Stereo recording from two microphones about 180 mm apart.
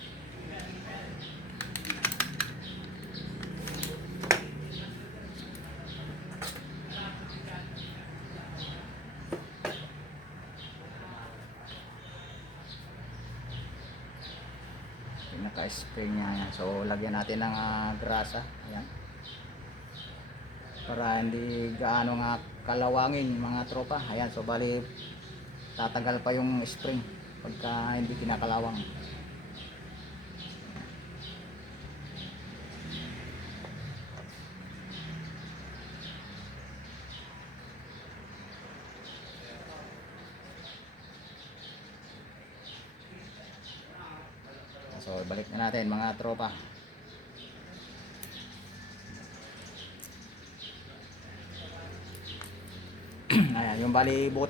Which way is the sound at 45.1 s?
30° left (ahead or behind).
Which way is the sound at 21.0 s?
25° left (ahead or behind).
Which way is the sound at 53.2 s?
30° left (ahead or behind).